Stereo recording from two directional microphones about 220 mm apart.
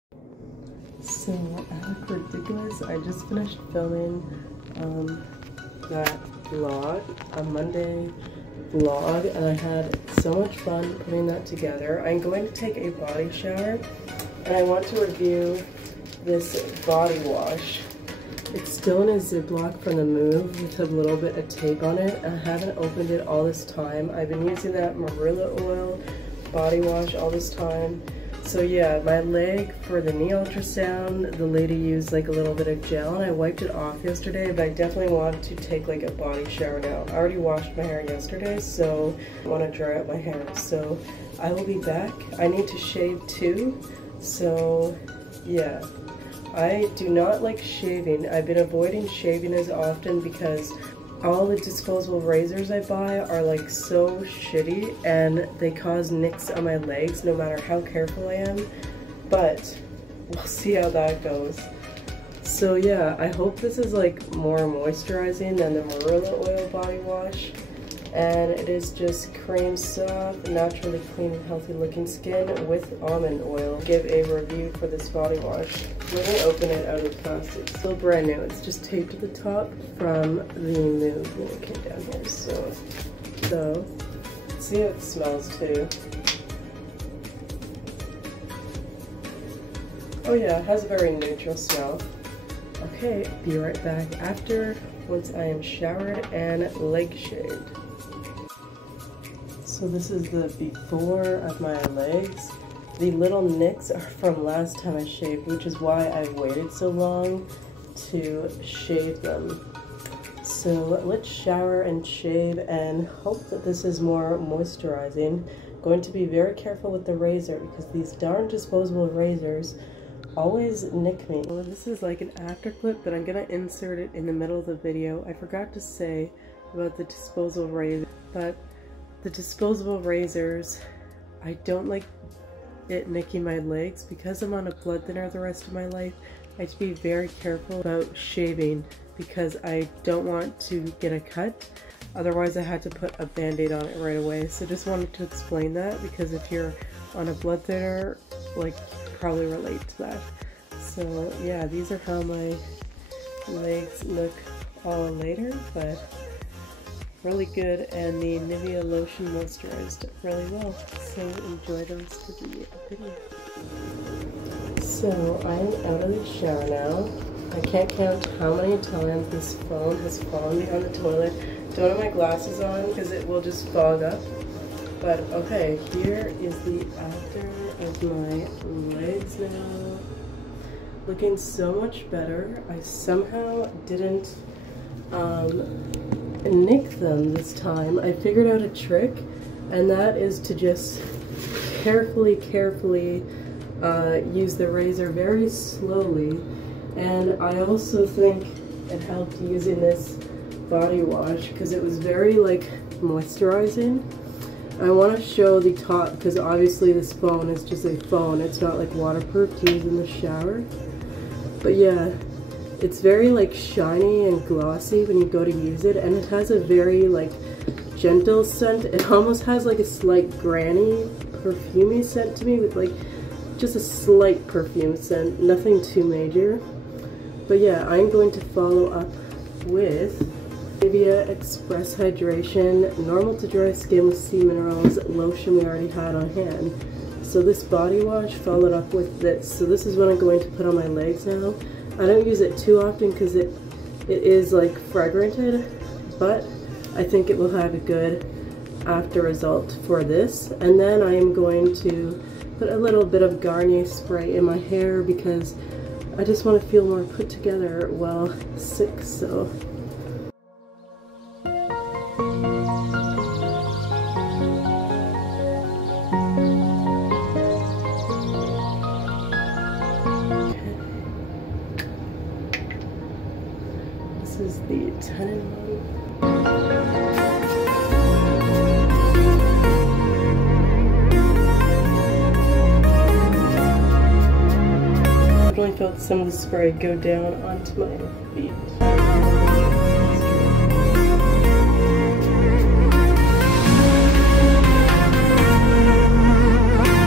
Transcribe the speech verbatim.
So I look ridiculous. I just finished filming um, that vlog, a Monday vlog, and I had so much fun putting that together. I'm going to take a body shower, and I want to review this body wash. It's still in a Ziploc from the move with a little bit of tape on it. I haven't opened it all this time. I've been using that Marilla oil body wash all this time. So yeah, my leg for the knee ultrasound, the lady used like a little bit of gel and I wiped it off yesterday, but I definitely want to take like a body shower now. I already washed my hair yesterday, so I want to dry out my hair. So I will be back. I need to shave too, so yeah. I do not like shaving. I've been avoiding shaving as often because all the disposable razors I buy are like so shitty and they cause nicks on my legs no matter how careful I am, but we'll see how that goes. So yeah, I hope this is like more moisturizing than the Marilla oil body wash, and it is just cream soft, naturally clean and healthy looking skin with almond oil. Give a review for this body wash. We're gonna open it out of plastic. It's still brand new. It's just taped to the top from the move when it came down here. So, so let's see how it smells too. Oh yeah, it has a very neutral smell. Okay, be right back after, once I am showered and leg shaved. So this is the before of my legs. The little nicks are from last time I shaved, which is why I waited so long to shave them. So let's shower and shave and hope that this is more moisturizing. Going to be very careful with the razor because these darn disposable razors always nick me. Well, this is like an after clip, but I'm gonna insert it in the middle of the video. I forgot to say about the disposable razor, but the disposable razors, I don't like it nicking my legs. Because I'm on a blood thinner the rest of my life, I have to be very careful about shaving because I don't want to get a cut. Otherwise I had to put a band-aid on it right away. So just wanted to explain that because if you're on a blood thinner, like, you probably relate to that. So yeah, these are how my legs look all later, but really good, and the Nivea lotion moisturized really well, so enjoy the rest of the video. So I am out of the shower now. I can't count how many times this phone has fallen me on the toilet. Don't have my glasses on because it will just fog up. But okay, here is the after of my legs now. Looking so much better. I somehow didn't um, nick them this time. I figured out a trick, and that is to just carefully, carefully uh, use the razor very slowly. And I also think it helped using this body wash because it was very like moisturizing. I want to show the top because obviously this phone is just a phone. It's not like waterproof to use in the shower. But yeah, it's very like shiny and glossy when you go to use it, and it has a very like gentle scent. It almost has like a slight granny perfumey scent to me, with like just a slight perfume scent, nothing too major. But yeah, I'm going to follow up with Nivea Express Hydration Normal to Dry Skin with Sea Minerals lotion we already had on hand. So this body wash followed up with this. So this is what I'm going to put on my legs now. I don't use it too often because it it is like fragranted, but I think it will have a good after result for this. And then I am going to put a little bit of Garnier spray in my hair because I just want to feel more put together while sick. So this is the ten in one. I felt some of the spray go down onto my feet.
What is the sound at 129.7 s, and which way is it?
Speech, 10° left (ahead or behind).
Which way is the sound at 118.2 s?
15° left (ahead or behind).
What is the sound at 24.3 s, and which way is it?
Speech, centre (ahead or behind).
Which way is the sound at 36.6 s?
5° left (ahead or behind).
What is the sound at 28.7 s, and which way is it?
Speech, 15° left (ahead or behind).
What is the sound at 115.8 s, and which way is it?
Speech, 15° left (ahead or behind).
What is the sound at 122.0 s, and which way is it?
Speech, 10° left (ahead or behind).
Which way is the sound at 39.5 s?
10° left (ahead or behind).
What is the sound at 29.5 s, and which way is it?
Speech, centre (ahead or behind).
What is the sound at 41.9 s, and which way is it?
Speech, 15° left (ahead or behind).